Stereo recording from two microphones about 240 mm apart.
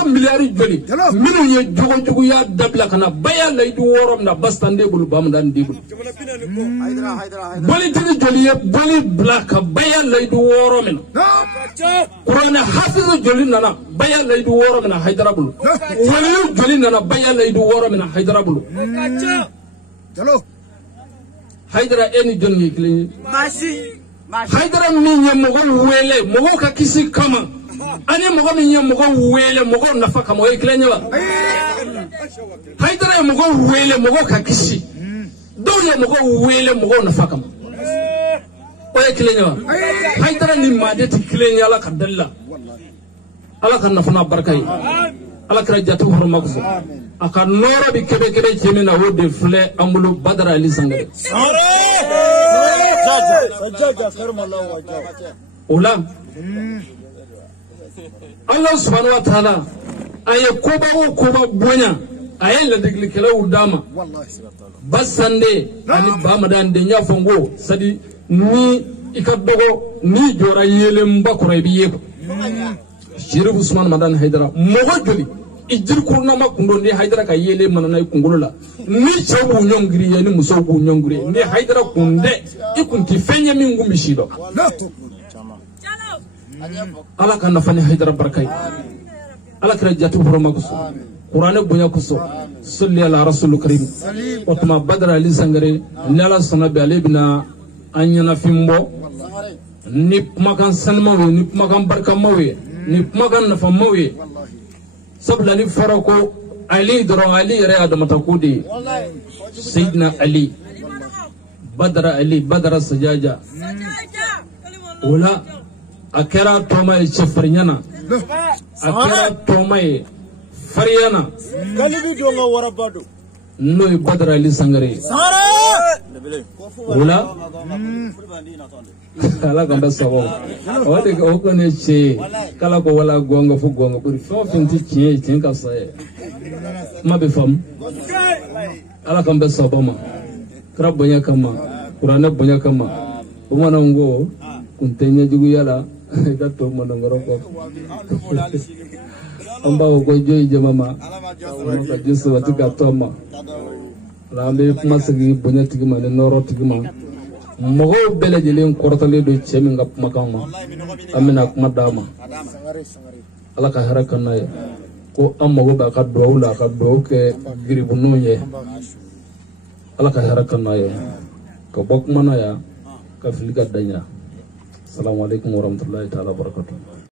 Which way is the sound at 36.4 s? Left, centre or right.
Left.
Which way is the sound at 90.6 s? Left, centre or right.
Left.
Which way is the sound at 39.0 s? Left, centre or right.
Left.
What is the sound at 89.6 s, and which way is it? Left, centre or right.
A man's voice, left.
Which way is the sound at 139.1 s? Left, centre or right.
Left.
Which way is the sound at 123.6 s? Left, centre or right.
Left.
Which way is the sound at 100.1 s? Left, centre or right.
Left.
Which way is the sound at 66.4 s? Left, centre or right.
Left.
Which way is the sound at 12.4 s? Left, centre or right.
Left.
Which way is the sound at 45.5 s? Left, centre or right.
Left.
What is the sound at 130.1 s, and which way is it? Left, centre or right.
Speech, left.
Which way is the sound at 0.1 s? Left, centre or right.
Left.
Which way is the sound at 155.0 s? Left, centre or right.
Left.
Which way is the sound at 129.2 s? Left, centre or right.
Left.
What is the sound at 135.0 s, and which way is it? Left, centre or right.
A man's voice, left.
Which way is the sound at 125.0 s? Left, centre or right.
Right.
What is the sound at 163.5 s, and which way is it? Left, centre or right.
A man's voice, left.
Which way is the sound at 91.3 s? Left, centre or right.
Left.